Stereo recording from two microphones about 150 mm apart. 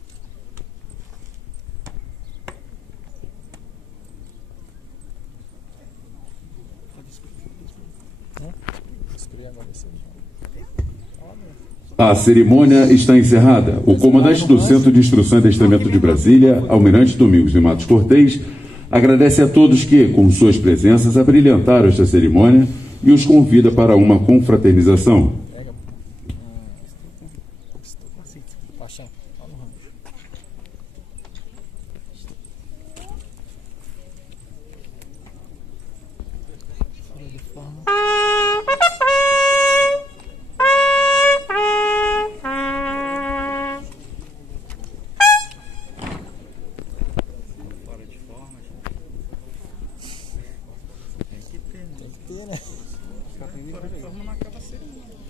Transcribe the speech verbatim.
A cerimônia está encerrada. O comandante do Centro de Instrução e Adestramento de Brasília, Almirante Domingos de Matos Cortez, agradece a todos que, com suas presenças, abrilhantaram esta cerimônia e os convida para uma confraternização. Tem que ter, né? Tem que ter, né?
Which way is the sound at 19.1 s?
15° right (ahead or behind).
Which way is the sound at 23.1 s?
15° right (ahead or behind).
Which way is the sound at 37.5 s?
15° left (ahead or behind).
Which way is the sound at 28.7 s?
35° left (ahead or behind).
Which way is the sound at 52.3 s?
30° left (ahead or behind).